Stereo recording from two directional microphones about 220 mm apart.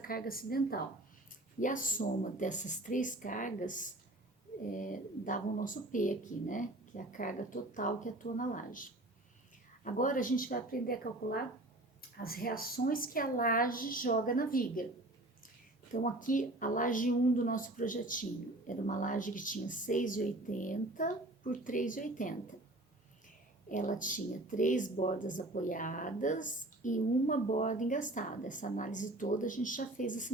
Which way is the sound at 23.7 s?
35° left (ahead or behind).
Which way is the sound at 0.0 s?
40° left (ahead or behind).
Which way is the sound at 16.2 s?
35° left (ahead or behind).